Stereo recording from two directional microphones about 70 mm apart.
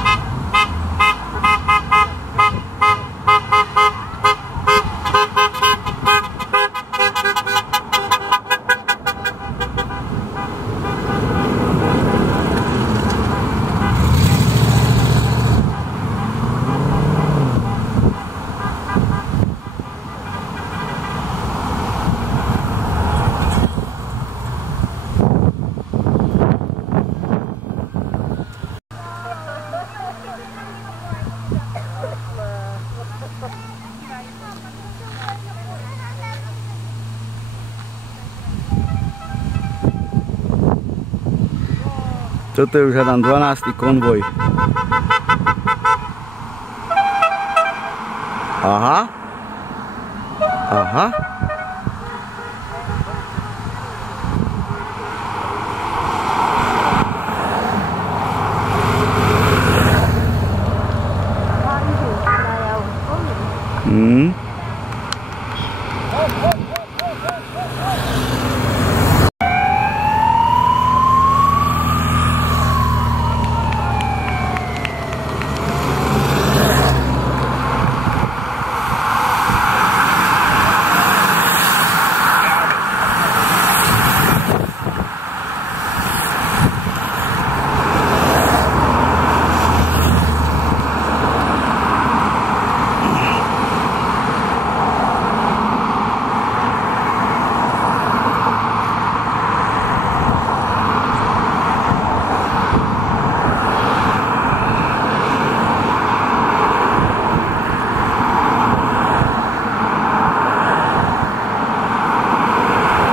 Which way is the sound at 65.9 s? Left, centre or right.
Centre.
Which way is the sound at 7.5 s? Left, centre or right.
Centre.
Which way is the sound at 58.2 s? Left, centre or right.
Centre.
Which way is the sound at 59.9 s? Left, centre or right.
Right.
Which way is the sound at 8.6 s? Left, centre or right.
Right.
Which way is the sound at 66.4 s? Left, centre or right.
Right.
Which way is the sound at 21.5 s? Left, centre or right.
Centre.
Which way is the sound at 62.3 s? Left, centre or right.
Right.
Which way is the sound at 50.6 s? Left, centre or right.
Right.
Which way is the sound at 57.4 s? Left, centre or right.
Right.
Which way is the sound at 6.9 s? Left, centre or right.
Centre.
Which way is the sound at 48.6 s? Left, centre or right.
Right.